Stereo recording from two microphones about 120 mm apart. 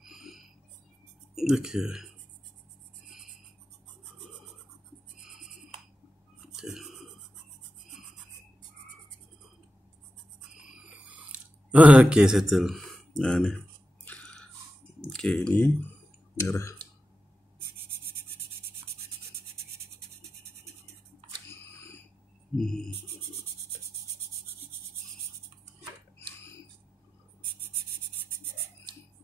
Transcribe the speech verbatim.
देखिए oke settle. Nah nih, oke ini merah. Hmm.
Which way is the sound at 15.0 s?
5° left (ahead or behind).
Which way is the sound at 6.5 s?
5° right (ahead or behind).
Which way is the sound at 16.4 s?
25° left (ahead or behind).